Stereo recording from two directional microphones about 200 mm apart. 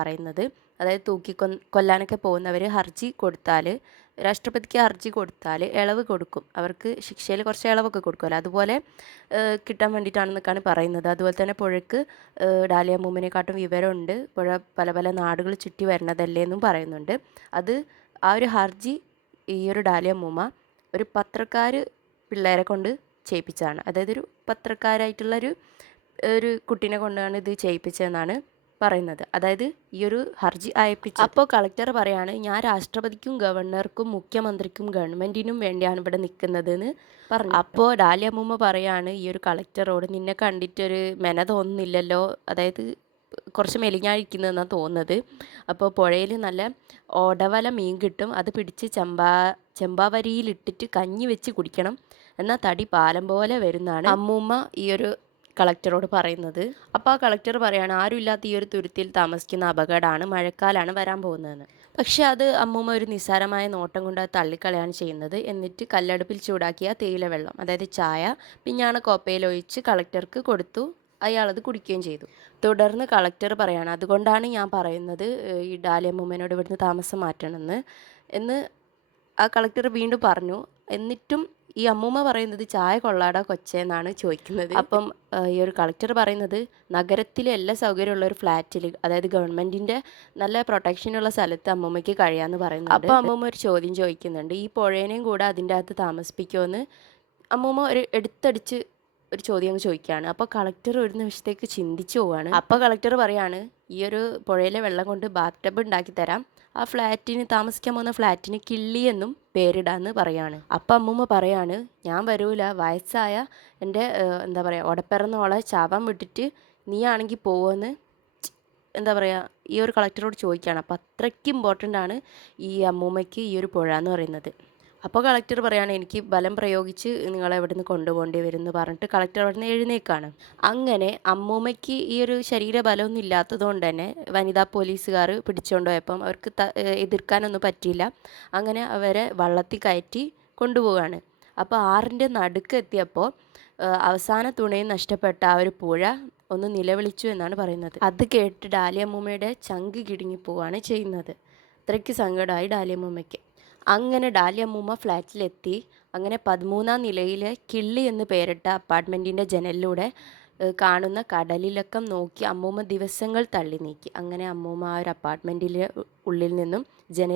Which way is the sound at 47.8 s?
50° right (ahead or behind).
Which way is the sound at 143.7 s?
45° right (ahead or behind).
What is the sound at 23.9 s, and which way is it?
A woman's voice, 45° right (ahead or behind).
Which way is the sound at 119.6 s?
45° right (ahead or behind).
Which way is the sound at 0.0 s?
45° right (ahead or behind).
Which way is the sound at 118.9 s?
45° right (ahead or behind).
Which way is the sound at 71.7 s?
40° right (ahead or behind).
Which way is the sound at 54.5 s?
45° right (ahead or behind).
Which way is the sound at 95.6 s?
40° right (ahead or behind).